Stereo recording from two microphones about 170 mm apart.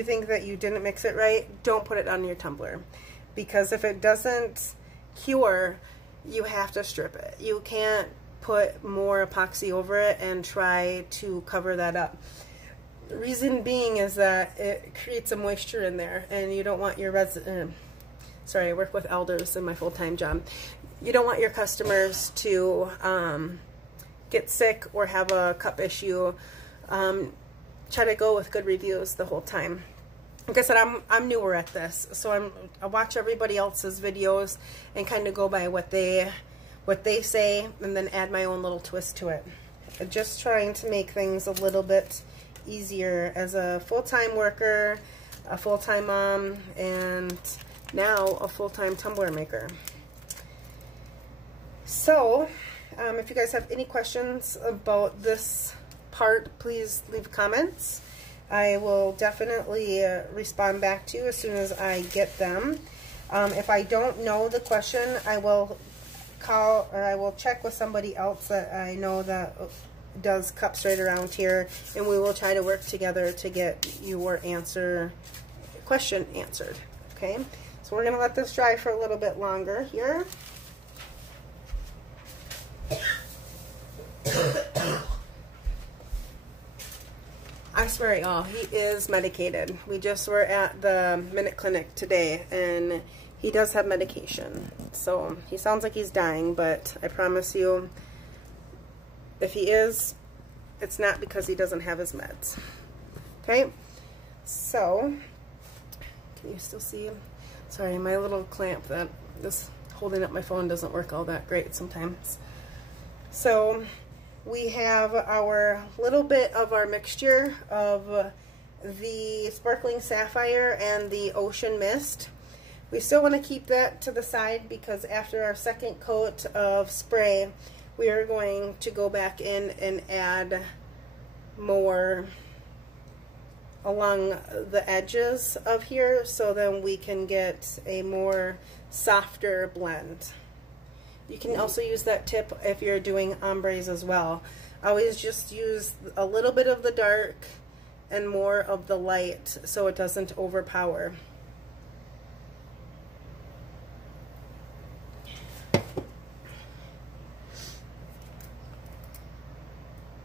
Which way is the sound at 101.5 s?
15° right (ahead or behind).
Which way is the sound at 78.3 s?
20° right (ahead or behind).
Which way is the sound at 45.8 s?
25° right (ahead or behind).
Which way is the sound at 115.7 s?
20° right (ahead or behind).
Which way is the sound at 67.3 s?
20° right (ahead or behind).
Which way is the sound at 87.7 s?
30° right (ahead or behind).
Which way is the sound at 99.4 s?
35° right (ahead or behind).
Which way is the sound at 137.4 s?
25° right (ahead or behind).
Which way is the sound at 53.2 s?
20° right (ahead or behind).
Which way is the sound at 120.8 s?
25° right (ahead or behind).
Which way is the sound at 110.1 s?
20° right (ahead or behind).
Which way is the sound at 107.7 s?
20° right (ahead or behind).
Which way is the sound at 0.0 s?
10° right (ahead or behind).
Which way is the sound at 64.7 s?
20° right (ahead or behind).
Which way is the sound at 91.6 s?
25° right (ahead or behind).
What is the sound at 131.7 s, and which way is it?
Speech, 25° right (ahead or behind).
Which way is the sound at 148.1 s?
25° right (ahead or behind).